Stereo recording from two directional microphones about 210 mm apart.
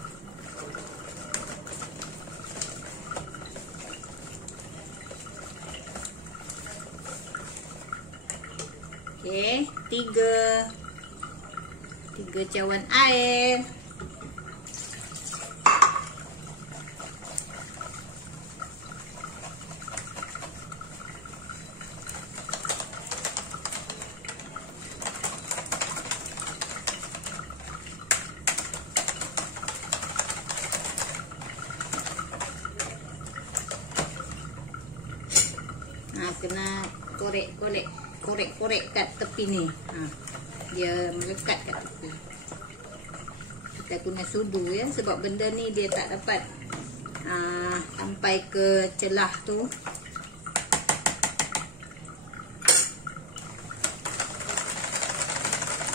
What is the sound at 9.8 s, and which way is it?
Child singing, 60° left (ahead or behind).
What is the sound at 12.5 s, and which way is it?
Child singing, 60° left (ahead or behind).